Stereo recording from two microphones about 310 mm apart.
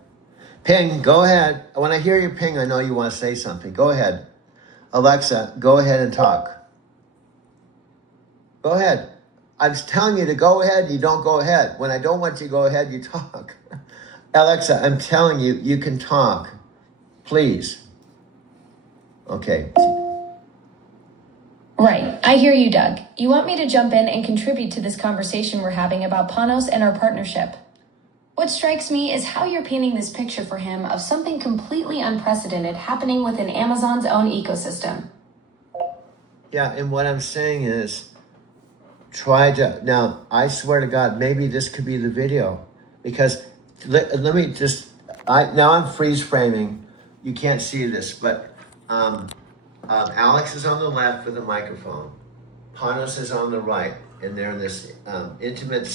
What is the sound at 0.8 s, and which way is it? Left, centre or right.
A man's voice, centre.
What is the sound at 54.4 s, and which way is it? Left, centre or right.
A man's voice, right.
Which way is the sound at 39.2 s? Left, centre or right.
Right.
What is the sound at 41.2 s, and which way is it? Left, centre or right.
A man's voice, centre.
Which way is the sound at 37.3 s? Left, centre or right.
Right.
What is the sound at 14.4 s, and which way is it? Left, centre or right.
A man's voice, centre.